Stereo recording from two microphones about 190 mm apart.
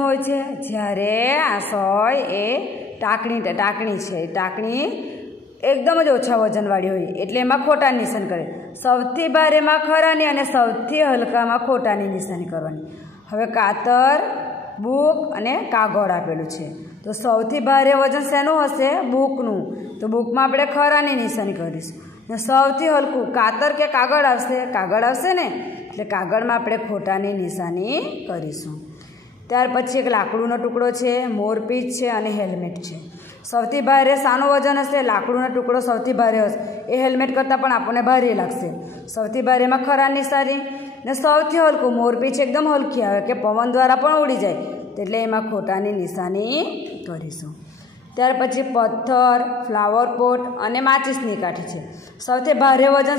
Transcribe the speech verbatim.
હોય છે જ્યારે આ સોય એ ટાંકણી ટાંકણી છે ટાંકણી એકદમ જ ઓછા વજનવાળી હોય એટલે એમાં ખોટાની નિશાની કરે. સૌથી ભારેમાં ખરાની અને સૌથી હલકામાં ખોટાની નિશાની કરવાની. હવે કાતર, બુક અને કાગળ આપેલું છે તો સૌથી ભારે વજન શેનું હશે? બુકનું. તો બુકમાં આપણે ખરાની નિશાની કરીશું. ને સૌથી હલકું કાતર કે કાગળ આવશે? કાગળ આવશે ને એટલે કાગળમાં આપણે ખોટાની નિશાની કરીશું. ત્યાર પછી એક લાકડુંનો ટુકડો છે, મોરપીંછ છે અને હેલ્મેટ છે. સૌથી ભારે શાનું વજન હશે? લાકડુંનો ટુકડો સૌથી ભારે હશે. એ હેલ્મેટ કરતાં પણ આપણને ભારે લાગશે. સૌથી ભારેમાં ખરાની નિશાની ને સૌથી હલકું મોરપીંછ એકદમ હલકી આવે કે પવન દ્વારા પણ ઉડી જાય એટલે એમાં ખોટાની નિશાની કરીશું. ત્યાર પછી પથ્થર, ફ્લાવર પોટ અને માચીસની કાઠી છે. સૌથી ભારે વજન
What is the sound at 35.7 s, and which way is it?
A woman's voice, 15° left (ahead or behind).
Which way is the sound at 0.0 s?
10° left (ahead or behind).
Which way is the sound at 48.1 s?
20° left (ahead or behind).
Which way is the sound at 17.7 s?
15° left (ahead or behind).